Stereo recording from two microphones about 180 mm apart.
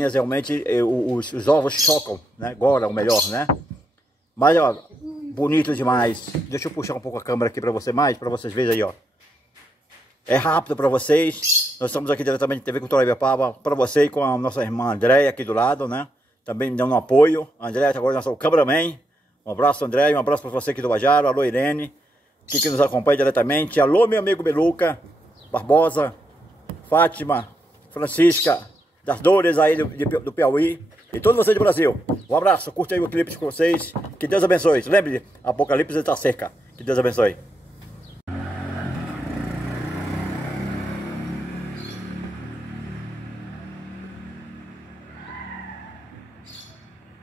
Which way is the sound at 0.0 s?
10° left (ahead or behind).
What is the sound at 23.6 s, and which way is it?
A man's voice, 10° left (ahead or behind).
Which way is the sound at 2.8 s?
20° left (ahead or behind).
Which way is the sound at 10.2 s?
10° left (ahead or behind).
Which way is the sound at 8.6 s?
10° left (ahead or behind).